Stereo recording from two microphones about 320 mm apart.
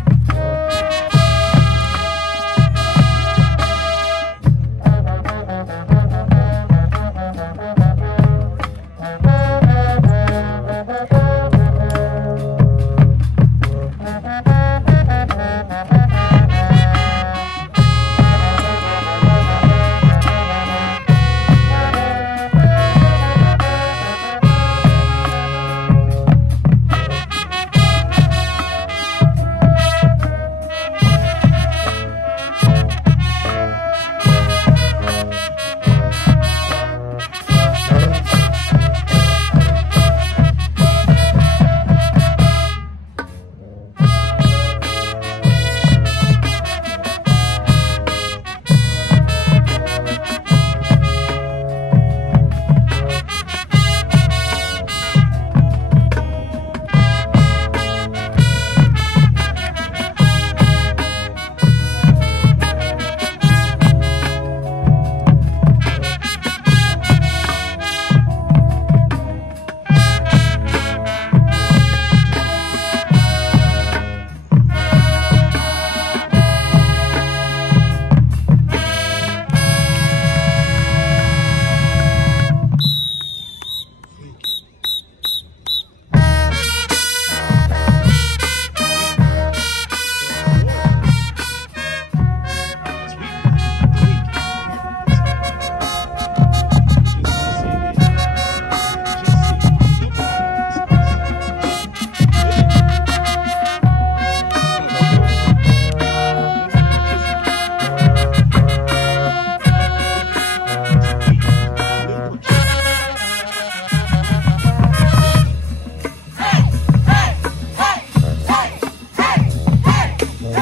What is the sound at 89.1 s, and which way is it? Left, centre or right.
Music, centre.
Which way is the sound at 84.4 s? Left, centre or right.
Centre.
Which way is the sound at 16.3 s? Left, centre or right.
Centre.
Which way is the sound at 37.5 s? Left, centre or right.
Centre.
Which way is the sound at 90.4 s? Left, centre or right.
Centre.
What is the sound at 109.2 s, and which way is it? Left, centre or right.
Music, centre.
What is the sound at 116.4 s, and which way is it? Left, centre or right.
Music, centre.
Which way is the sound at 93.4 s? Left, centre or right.
Centre.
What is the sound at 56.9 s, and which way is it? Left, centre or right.
Music, centre.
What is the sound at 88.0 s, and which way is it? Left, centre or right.
Music, centre.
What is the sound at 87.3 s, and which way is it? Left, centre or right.
Music, centre.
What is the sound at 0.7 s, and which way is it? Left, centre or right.
Music, centre.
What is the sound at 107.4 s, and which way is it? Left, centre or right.
Music, centre.